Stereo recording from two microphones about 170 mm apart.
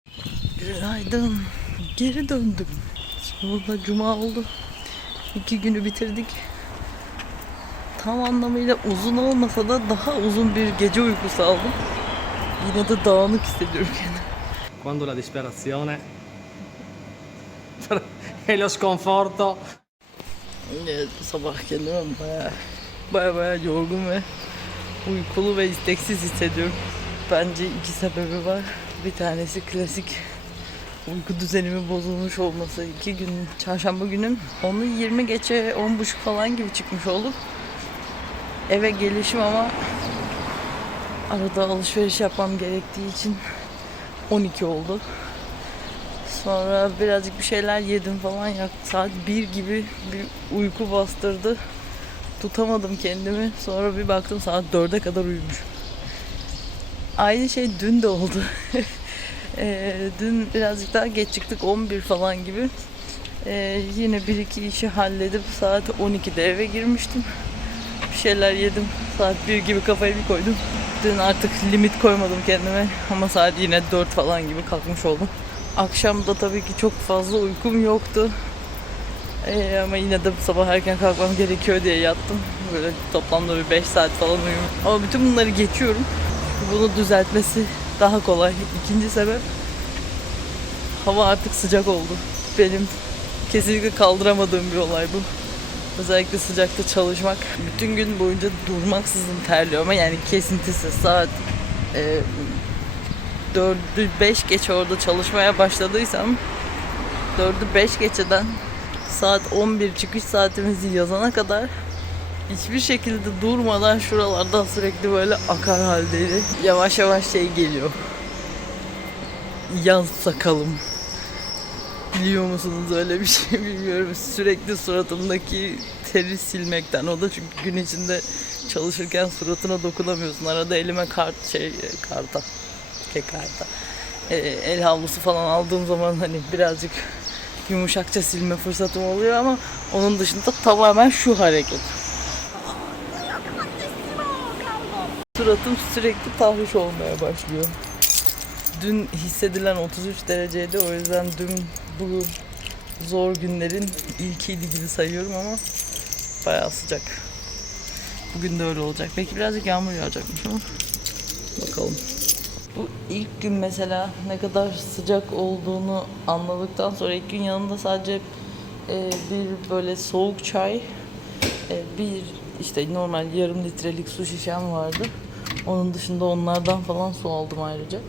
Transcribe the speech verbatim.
Günaydın. Geri döndüm. Sonunda cuma oldu. İki günü bitirdik. Tam anlamıyla uzun olmasa da daha uzun bir gece uykusu aldım. Yine de dağınık hissediyorum kendimi. Quando la disperazione e lo sconforto. Evet, sabah kendimi baya baya baya yorgun ve uykulu ve isteksiz hissediyorum. Bence iki sebebi var. Bir tanesi klasik uyku düzenimi bozulmuş olması. İki gün, çarşamba günüm onu yirmi geçe on buçuk falan gibi çıkmış olduk. Eve gelişim ama arada alışveriş yapmam gerektiği için on iki oldu. Sonra birazcık bir şeyler yedim falan, yak saat bir gibi bir uyku bastırdı. Tutamadım kendimi. Sonra bir baktım saat dörde kadar uyumuşum. Aynı şey dün de oldu. e, dün birazcık daha geç çıktık, on bir falan gibi. E, yine bir iki işi halledip saat on ikide eve girmiştim. Bir şeyler yedim. Saat bir gibi kafayı bir koydum. Dün artık limit koymadım kendime ama saat yine dört falan gibi kalkmış oldum. Akşamda tabii ki çok fazla uykum yoktu. Ee, ama yine de sabah erken kalkmam gerekiyor diye yattım. Böyle toplamda bir beş saat falan uyum. Ama bütün bunları geçiyorum. Bunu düzeltmesi daha kolay. İkinci sebep, hava artık sıcak oldu. Benim kesinlikle kaldıramadığım bir olay bu. Özellikle sıcakta çalışmak. Bütün gün boyunca durmaksızın terliyorum ama yani kesintisiz. Saat e, dördü beş geçe orada çalışmaya başladıysam dördü beş geçeden saat on bir çıkış saatimizi yazana kadar hiçbir şekilde durmadan şuralarda sürekli böyle akar haldeydi. Yavaş yavaş şey geliyor. Yaz sakalım. Biliyor musunuz öyle bir şey bilmiyorum. Sürekli suratımdaki teri silmekten. O da çünkü gün içinde çalışırken suratına dokunamıyorsun. Arada elime kart şey karta. Ke karta. E, el havlusu falan aldığım zaman hani birazcık yumuşakça silme fırsatım oluyor ama onun dışında tamamen şu hareket. Suratım sürekli tahriş olmaya başlıyor. Dün hissedilen otuz üç dereceydi, o yüzden dün bu zor günlerin ilkiydi gibi sayıyorum ama bayağı sıcak. Bugün de öyle olacak. Belki birazcık yağmur yağacakmış ama bakalım. Bu ilk gün mesela ne kadar sıcak olduğunu anladıktan sonra ilk gün yanımda sadece e, bir böyle soğuk çay, e, bir işte normal yarım litrelik su şişem vardı. Onun dışında onlardan falan su aldım ayrıca.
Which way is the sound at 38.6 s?
10° right (ahead or behind).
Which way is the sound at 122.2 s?
10° right (ahead or behind).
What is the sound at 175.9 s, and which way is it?
A woman's voice, 15° right (ahead or behind).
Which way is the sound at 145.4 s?
10° right (ahead or behind).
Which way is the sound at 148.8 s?
10° right (ahead or behind).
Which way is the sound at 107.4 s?
10° right (ahead or behind).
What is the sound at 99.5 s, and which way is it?
Speech, 5° right (ahead or behind).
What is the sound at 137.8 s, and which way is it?
Speech, 10° right (ahead or behind).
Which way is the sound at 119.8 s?
10° right (ahead or behind).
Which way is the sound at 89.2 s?
10° right (ahead or behind).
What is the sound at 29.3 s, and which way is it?
Speech, 15° right (ahead or behind).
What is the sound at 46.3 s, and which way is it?
Speech, 15° right (ahead or behind).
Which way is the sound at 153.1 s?
20° right (ahead or behind).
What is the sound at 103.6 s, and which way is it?
Speech, 15° right (ahead or behind).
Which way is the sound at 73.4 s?
5° right (ahead or behind).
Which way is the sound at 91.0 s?
10° right (ahead or behind).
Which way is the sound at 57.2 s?
10° right (ahead or behind).